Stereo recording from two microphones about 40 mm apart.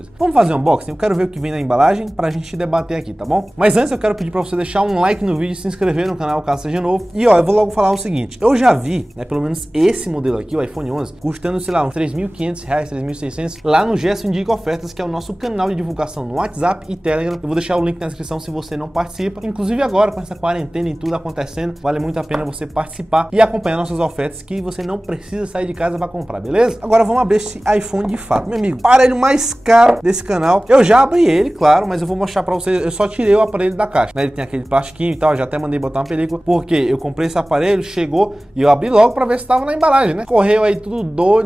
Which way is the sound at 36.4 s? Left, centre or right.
Centre.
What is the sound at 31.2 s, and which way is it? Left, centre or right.
Speech, centre.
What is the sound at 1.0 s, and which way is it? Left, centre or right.
Speech, centre.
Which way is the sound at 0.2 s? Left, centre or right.
Right.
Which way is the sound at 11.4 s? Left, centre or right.
Right.